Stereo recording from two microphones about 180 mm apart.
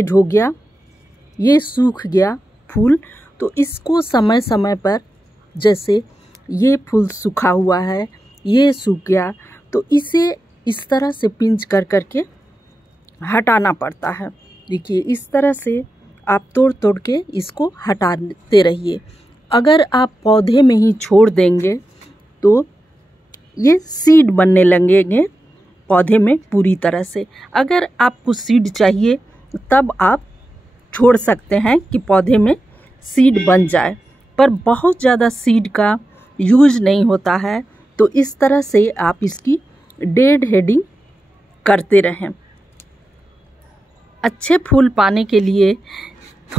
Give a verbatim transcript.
हो गया, ये सूख गया फूल, तो इसको समय समय पर, जैसे ये फूल सूखा हुआ है, ये सूख गया, तो इसे इस तरह से पिंच कर करके हटाना पड़ता है। देखिए इस तरह से आप तोड़ तोड़ के इसको हटाते रहिए। अगर आप पौधे में ही छोड़ देंगे तो ये सीड बनने लगेंगे पौधे में पूरी तरह से। अगर आपको सीड चाहिए तब आप छोड़ सकते हैं कि पौधे में सीड बन जाए, पर बहुत ज़्यादा सीड का यूज नहीं होता है, तो इस तरह से आप इसकी डेड हेडिंग करते रहें। अच्छे फूल पाने के लिए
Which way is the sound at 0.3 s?
15° left (ahead or behind).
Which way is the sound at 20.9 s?
5° left (ahead or behind).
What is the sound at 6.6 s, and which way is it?
A woman's voice, 15° left (ahead or behind).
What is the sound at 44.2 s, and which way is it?
A woman's voice, 5° left (ahead or behind).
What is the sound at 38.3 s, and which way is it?
A woman's voice, 15° left (ahead or behind).